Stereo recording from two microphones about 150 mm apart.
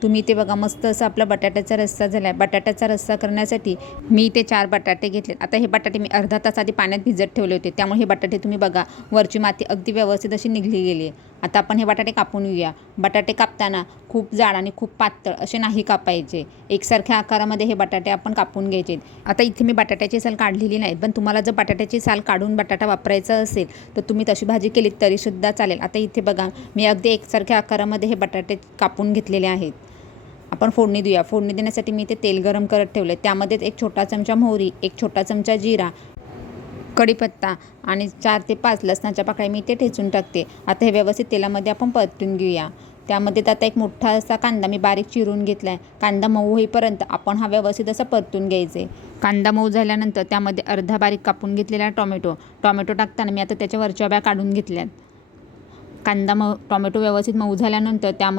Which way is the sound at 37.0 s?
60° left (ahead or behind).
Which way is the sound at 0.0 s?
50° left (ahead or behind).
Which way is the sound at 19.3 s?
65° left (ahead or behind).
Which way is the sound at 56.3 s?
35° left (ahead or behind).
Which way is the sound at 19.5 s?
60° left (ahead or behind).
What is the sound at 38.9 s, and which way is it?
A woman's voice, 45° left (ahead or behind).